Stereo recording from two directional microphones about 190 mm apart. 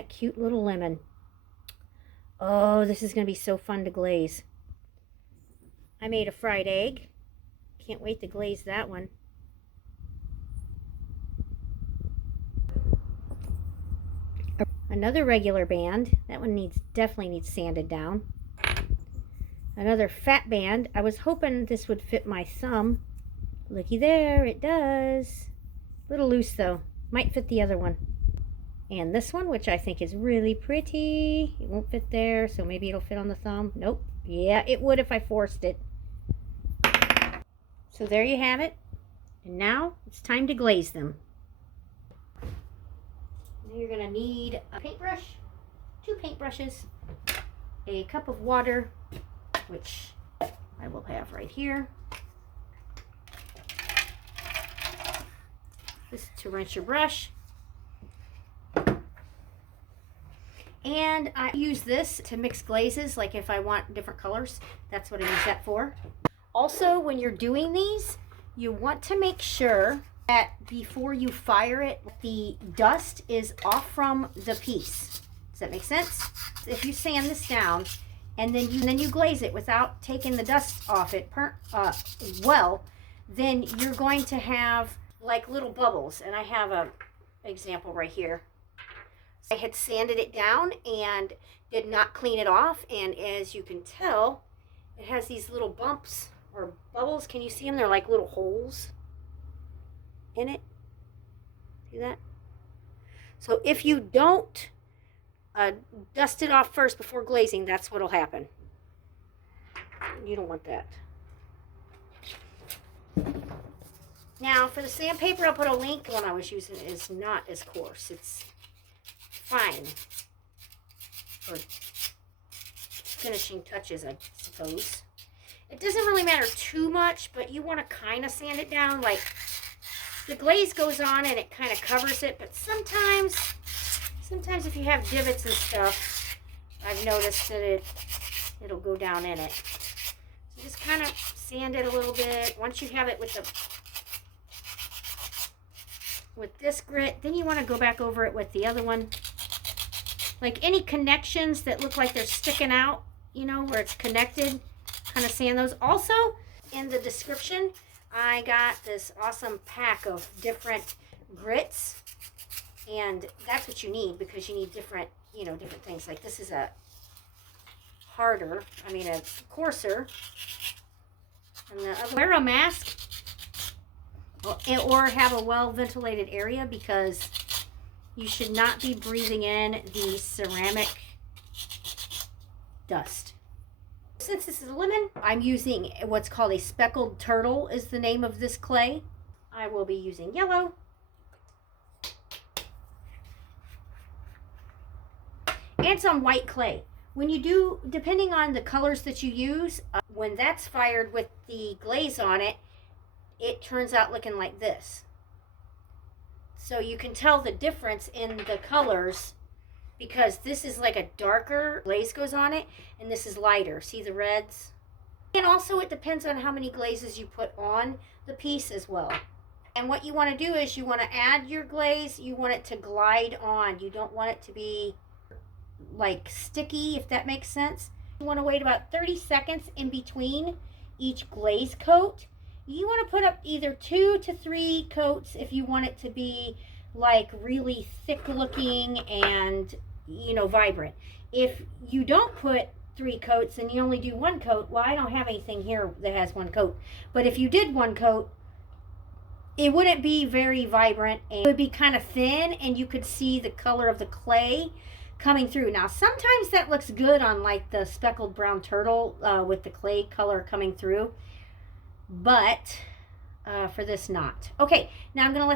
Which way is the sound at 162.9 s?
40° right (ahead or behind).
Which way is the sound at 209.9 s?
50° right (ahead or behind).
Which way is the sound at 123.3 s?
50° right (ahead or behind).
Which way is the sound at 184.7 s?
45° right (ahead or behind).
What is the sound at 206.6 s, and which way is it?
A woman's voice, 45° right (ahead or behind).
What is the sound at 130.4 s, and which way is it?
Speech, 50° right (ahead or behind).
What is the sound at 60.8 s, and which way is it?
A woman's voice, 40° right (ahead or behind).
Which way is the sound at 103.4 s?
40° right (ahead or behind).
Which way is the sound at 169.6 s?
40° right (ahead or behind).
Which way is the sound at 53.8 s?
5° right (ahead or behind).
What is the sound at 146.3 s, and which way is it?
A woman's voice, 50° right (ahead or behind).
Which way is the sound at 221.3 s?
40° right (ahead or behind).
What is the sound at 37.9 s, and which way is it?
A woman's voice, 5° left (ahead or behind).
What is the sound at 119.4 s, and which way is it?
Sanding, 50° right (ahead or behind).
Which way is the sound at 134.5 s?
50° right (ahead or behind).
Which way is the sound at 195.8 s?
45° right (ahead or behind).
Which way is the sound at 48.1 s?
45° right (ahead or behind).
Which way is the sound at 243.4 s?
40° right (ahead or behind).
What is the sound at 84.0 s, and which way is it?
A woman's voice, 40° right (ahead or behind).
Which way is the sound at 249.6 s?
45° right (ahead or behind).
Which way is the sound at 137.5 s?
50° right (ahead or behind).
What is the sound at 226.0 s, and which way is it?
Speech, 40° right (ahead or behind).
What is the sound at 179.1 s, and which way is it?
A woman's voice, 50° right (ahead or behind).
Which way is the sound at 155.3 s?
50° right (ahead or behind).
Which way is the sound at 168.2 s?
45° right (ahead or behind).